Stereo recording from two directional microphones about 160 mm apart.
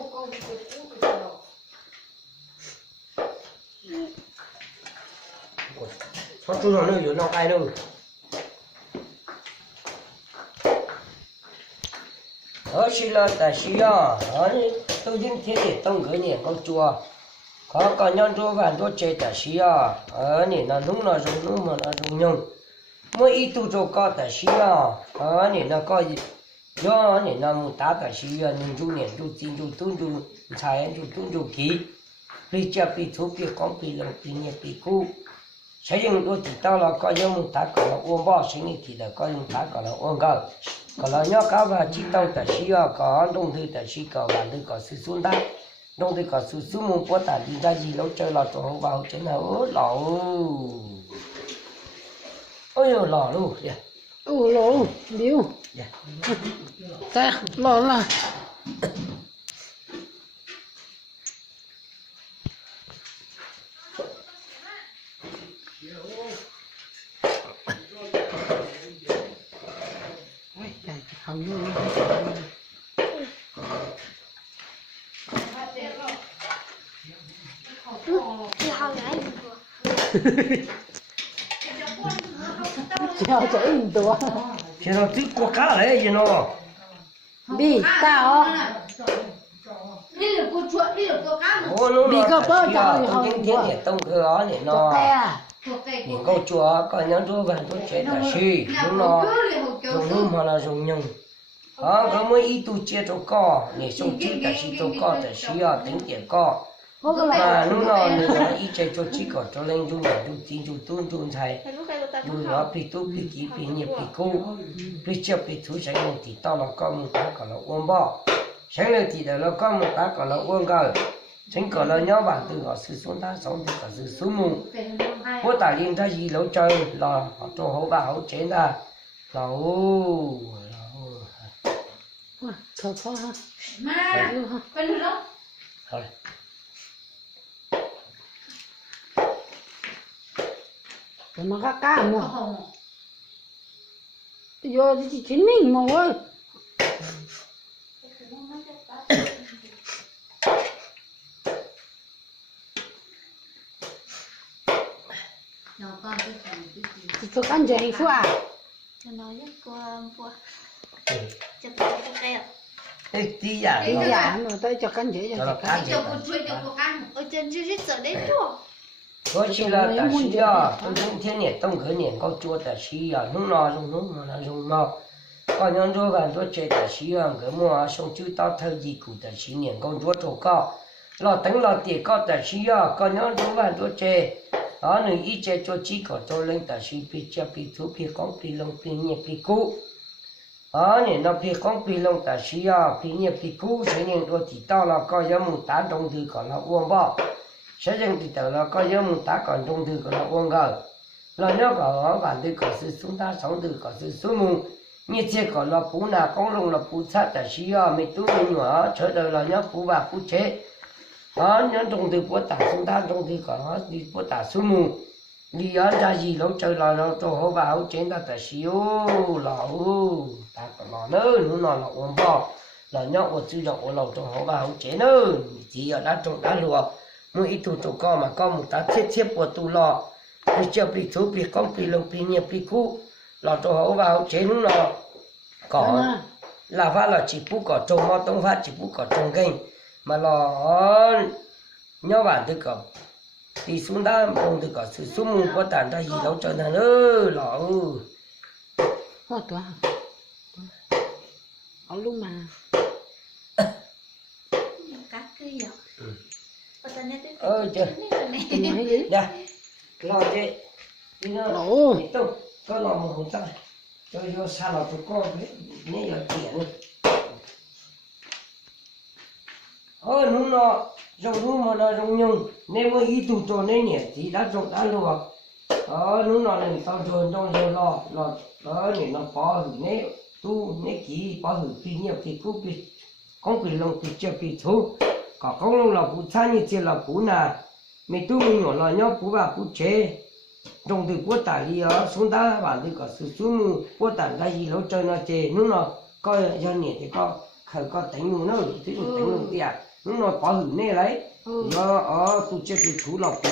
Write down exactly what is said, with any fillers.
Satu sana yo nang kae lho. Ở xí là tại xí à, ở đây tôi dính thế để tông cái này con chua, có cả nhân chua và tôi chơi tại xí à, ở này là đúng là dùng đúng mà là dùng nhung, mỗi ít tu cho có tại xí à, ở này là có gì, do này là một tá tại xí à, nhưng chú này chú tin chú tuân chú sai chú tuân chú kỹ, bây giờ bị thuốc bị con bị lòng bị nhiệt bị cũ, sử dụng tôi chỉ tao là có những một tá còn là uống bao sinh ý thì là có những tá còn là uống gạo. Còn là nhớ cá và chỉ tàu tại xí à, có đông thư tại xí có làm thư có sự xuống đá, đông thư có sự xuống muốn qua tại đi ra gì lâu chơi là chỗ vào trên nào lỏ, ôi giời lỏ luôn, yeah, ồ lỏ, điêu, yeah, ta lỏ là, không luôn. Chào chạy in tua. Chào tí qua cá đấy gì nó. Bì tao. Đi được cô chuột đi được cô cá. Bì có bao giờ không những thiên để tông cơ đó để nó. Những câu chùa có nhắn chùa và tôi chế là gì đúng nó dùng luôn mà là dùng nhung đó có mấy ít tu chia cho co để xong chỉ là chỉ cho co để xí à tính tiền co mà lúc nào nếu mà ít chơi cho chỉ có cho lên chung là chung tin chung tuân chung thầy chung đó bị tu bị kỹ bị nhiệt bị cũ bị chấp bị thú sáng lên thì tao là con một cái còn là uống bao sáng lên thì là con một cái còn là uống gạo chính còn là nhớ bạn từ họ sử dụng đá sống thì cả sử dụng mù bố tài liên ra gì lâu chơi là họ cho hậu bà hậu chế ra là ô thở khó ha mà quên rồi đó thôi cái mà cá cá mà giờ thì chỉ chín mình mà ơi Nhỏ con cái gì cái gì ăn gì phụ à? Cho nói nhất con phụ. Cho tôi cho keo. Ê tí à? Tí à mà tôi cho ăn gì cho ăn. Cho cô chui cho cô ăn. Ở trên dưới rít giờ đấy chua. Có chỉ là ta xí à, tôi dùng thiên nhiệt tông khởi nhiệt có chua ta xí à, lúc nào dùng lúc mà nó dùng màu. Còn những đồ gần tôi chơi ta xí à, cái mua xong chú tao theo gì cụ ta xí nhiệt con chúa trổ cao. Lò tính lò tiệt có ta xí à, còn những đồ gần tôi chơi. Đó nên ít chơi cho chỉ có cho lên ta xí bị chia bị thu bị con bị lông bị nhiệt bị cũ. Đó nên nó bị con bị lông ta xí à, bị nhiệt bị cũ thế nên tôi chỉ tao là coi giống một tán trong thư còn là uống bao. Sẽ rằng thì tớ là có giống một tá còn trong thư còn là uống gờ. Là nó có ở bản thư có sự xuống ta sống thư có sự xuống mùng. Như thế có là phú nào con lông là phú sát ta xí à, mình tú mình nhỏ trở đời là nó phú và phú chế. Đó nó trong thư phú tả xuống ta trong thư còn nó đi phú tả xuống mùng. Vì ở ra gì lâu trời là nó tổ hô và hô chén ta ta xí ô là ô. Ta còn nó nữa nó là uống bò. Là nó ở chữ dọc ở lầu tổ hô và hô chén nữa. Chỉ ở đá trong đá lùa. Mỗi ít tụ tụ con mà con một tá thiết thiết của tụ lò, đi chơi bị thú bị con bị lông bị nhiệt bị cú, lò tụ hậu vào chế nó lò, có là phát là chỉ phú cỏ trồng mau tông phát chỉ phú cỏ trồng kênh, mà lò nhau bản từ cỏ, thì xuống đá trồng từ cỏ sự xuống mùng có tàn ra gì đâu cho nên ơ lò ư, hoa toa, ở luôn mà, cắt cái gì ơ trời, nói gì? Đây, lò gì? Lò, tông, có lò một hộp tay, cho vô xa lò tụi con đấy, nãy giờ tiện rồi. Ơ, nó nó, dùng nó mà nó dùng nhung, nếu mà ít tụi tròn đấy nhỉ, thì đã dùng đã luộc. Ờ, nó nó này tao tròn trong rồi lò, lò, đó này nó bỏ hử nè, tu nè kỹ bỏ hử phi nhiều thì cũng bị, không bị lông bị chưa bị thú. Có không lông là phú xa như thế là phú nà. Mình tu mình nhỏ là nhó phú và phú chế. Trong từ quốc tả đi ở xuống đá bản thì có sự xuống mù. Quốc tả ra gì lâu chơi nó chê. Lúc nào coi cho nhẹ thì có khởi có đánh mù nó. Thế thì đánh mù tiệt. Lúc nào có hử nê lấy. Do ở tu chế thì thú lọc.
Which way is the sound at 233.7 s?
25° right (ahead or behind).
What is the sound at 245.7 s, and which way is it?
Speech, 35° right (ahead or behind).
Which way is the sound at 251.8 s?
15° right (ahead or behind).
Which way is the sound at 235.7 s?
25° right (ahead or behind).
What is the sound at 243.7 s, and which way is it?
Speech, 35° right (ahead or behind).